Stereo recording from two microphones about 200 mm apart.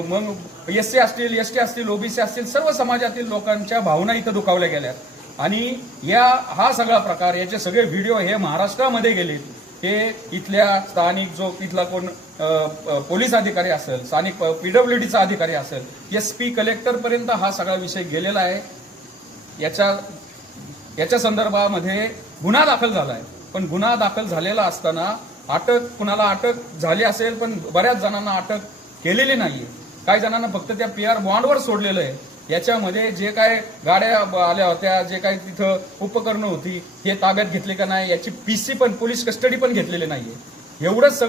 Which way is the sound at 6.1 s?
15° right (ahead or behind).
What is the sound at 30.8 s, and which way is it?
A man's voice, 20° right (ahead or behind).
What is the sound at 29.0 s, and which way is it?
A man's voice, 15° right (ahead or behind).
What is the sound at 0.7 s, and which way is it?
A man's voice, 15° right (ahead or behind).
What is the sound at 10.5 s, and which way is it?
Speech, 15° right (ahead or behind).